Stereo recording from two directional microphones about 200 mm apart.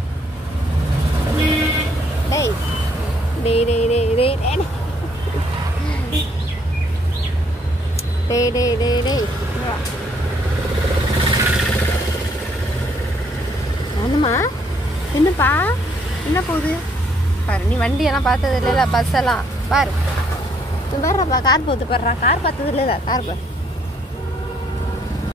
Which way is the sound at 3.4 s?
35° left (ahead or behind).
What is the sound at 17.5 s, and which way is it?
Speech, centre (ahead or behind).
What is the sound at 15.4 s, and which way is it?
Speech, 10° left (ahead or behind).